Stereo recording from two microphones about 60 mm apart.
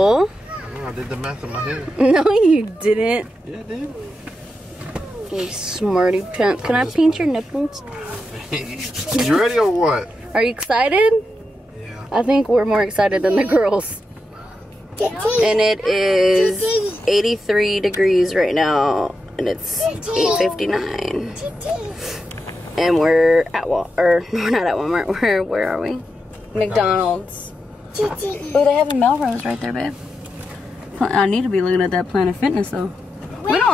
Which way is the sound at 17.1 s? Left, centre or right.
Centre.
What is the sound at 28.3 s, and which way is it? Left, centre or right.
Speech, left.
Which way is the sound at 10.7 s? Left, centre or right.
Right.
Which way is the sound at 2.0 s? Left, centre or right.
Centre.